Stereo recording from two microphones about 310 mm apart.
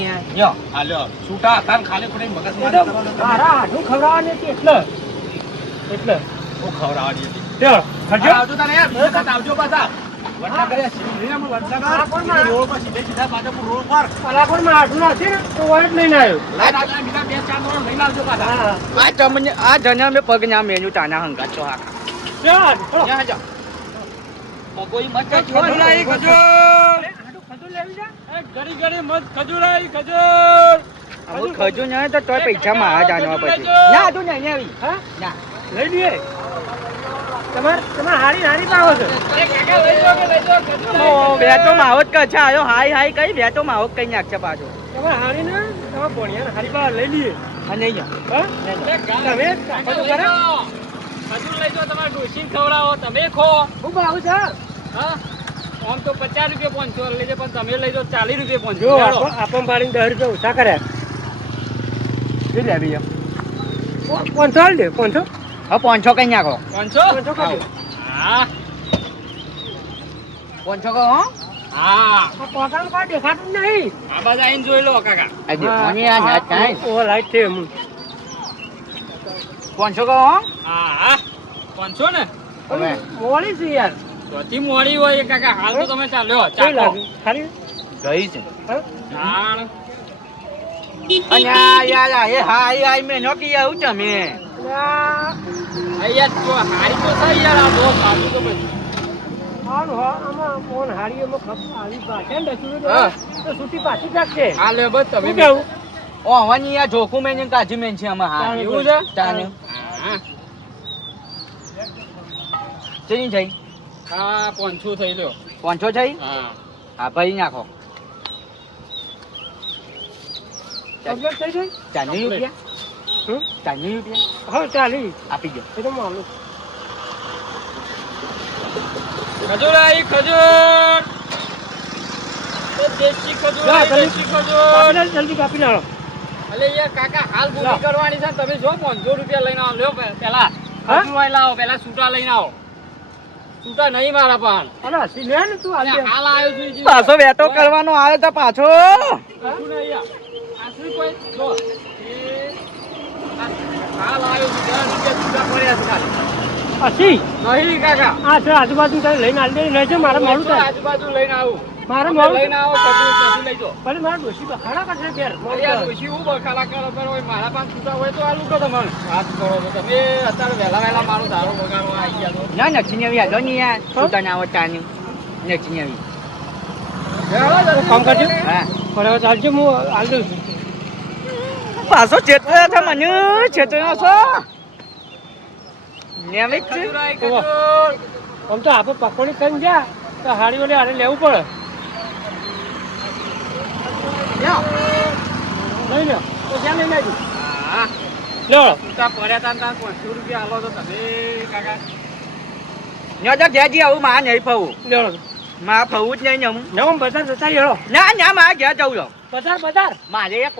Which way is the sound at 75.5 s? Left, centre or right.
Centre.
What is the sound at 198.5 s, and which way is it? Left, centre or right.
Speech, centre.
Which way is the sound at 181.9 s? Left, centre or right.
Centre.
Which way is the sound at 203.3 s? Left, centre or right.
Centre.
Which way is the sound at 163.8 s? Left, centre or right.
Centre.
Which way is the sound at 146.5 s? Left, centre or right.
Centre.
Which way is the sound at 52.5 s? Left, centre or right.
Centre.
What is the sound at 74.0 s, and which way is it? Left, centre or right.
Speech, right.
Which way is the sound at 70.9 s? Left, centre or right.
Centre.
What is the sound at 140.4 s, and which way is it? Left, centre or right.
Speech, centre.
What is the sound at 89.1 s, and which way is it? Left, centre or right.
Speech, centre.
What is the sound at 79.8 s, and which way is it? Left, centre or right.
Speech, centre.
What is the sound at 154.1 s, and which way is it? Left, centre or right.
Speech, centre.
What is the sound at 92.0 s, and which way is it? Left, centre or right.
Speech, centre.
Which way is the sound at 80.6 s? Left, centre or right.
Centre.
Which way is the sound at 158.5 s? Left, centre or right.
Centre.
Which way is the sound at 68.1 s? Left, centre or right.
Centre.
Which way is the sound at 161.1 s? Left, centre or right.
Centre.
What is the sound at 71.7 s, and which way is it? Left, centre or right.
Speech, centre.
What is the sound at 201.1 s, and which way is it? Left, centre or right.
Speech, centre.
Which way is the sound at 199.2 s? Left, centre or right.
Centre.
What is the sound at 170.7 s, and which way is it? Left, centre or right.
Speech, centre.